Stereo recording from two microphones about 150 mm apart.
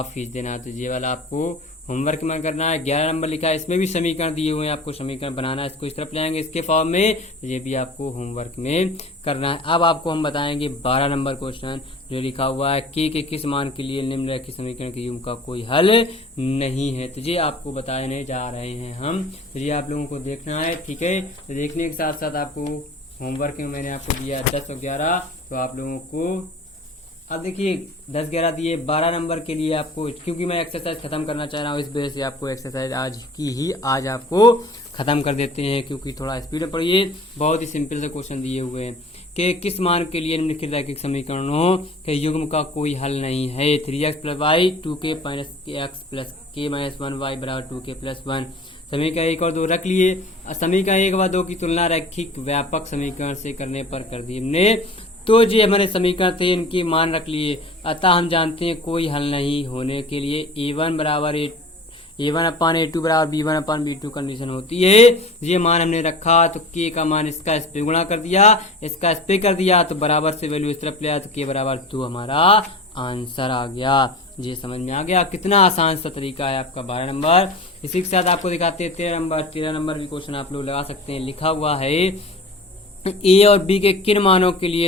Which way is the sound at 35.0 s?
35° left (ahead or behind).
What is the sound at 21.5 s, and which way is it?
Speech, 60° left (ahead or behind).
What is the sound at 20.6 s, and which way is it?
Speech, 60° left (ahead or behind).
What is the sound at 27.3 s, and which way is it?
Speech, 45° left (ahead or behind).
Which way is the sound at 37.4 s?
50° left (ahead or behind).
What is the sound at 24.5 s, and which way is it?
Speech, 50° left (ahead or behind).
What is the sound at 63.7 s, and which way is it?
Speech, 25° left (ahead or behind).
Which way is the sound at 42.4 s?
45° left (ahead or behind).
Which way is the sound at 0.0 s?
50° left (ahead or behind).